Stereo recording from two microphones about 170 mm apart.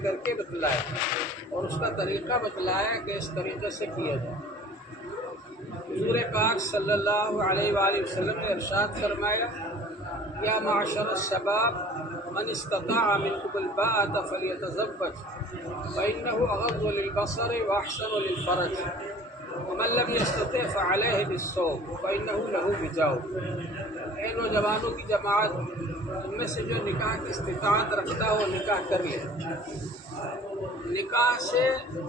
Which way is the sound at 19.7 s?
15° left (ahead or behind).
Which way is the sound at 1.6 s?
20° left (ahead or behind).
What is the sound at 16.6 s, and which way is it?
A man's voice, 15° left (ahead or behind).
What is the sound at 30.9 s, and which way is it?
Speech, 20° left (ahead or behind).